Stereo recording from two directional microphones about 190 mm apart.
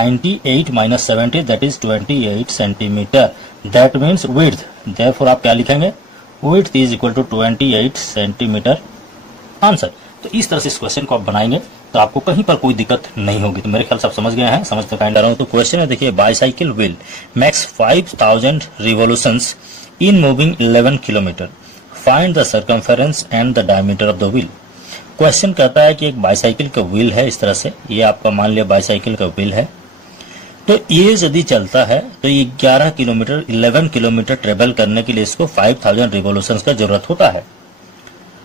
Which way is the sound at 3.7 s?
20° right (ahead or behind).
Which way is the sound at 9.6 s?
30° right (ahead or behind).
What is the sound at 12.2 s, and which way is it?
Speech, 40° right (ahead or behind).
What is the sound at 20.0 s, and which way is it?
Speech, 40° right (ahead or behind).